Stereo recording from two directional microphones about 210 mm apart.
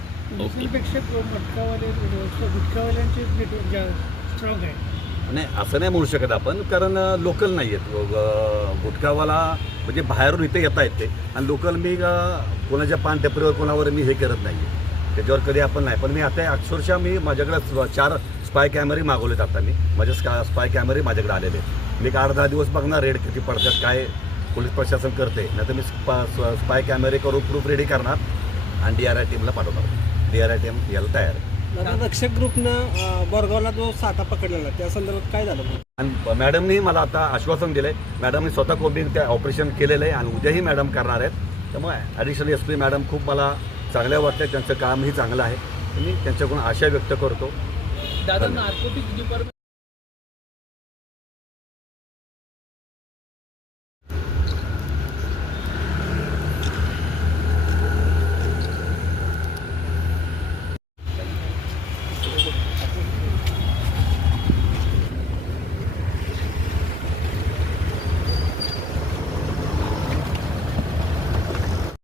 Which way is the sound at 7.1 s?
20° right (ahead or behind).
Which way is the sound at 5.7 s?
20° right (ahead or behind).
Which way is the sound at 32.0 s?
15° left (ahead or behind).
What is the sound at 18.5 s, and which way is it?
Speech, 10° right (ahead or behind).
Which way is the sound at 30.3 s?
10° right (ahead or behind).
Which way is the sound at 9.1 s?
10° right (ahead or behind).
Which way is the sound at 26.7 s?
15° right (ahead or behind).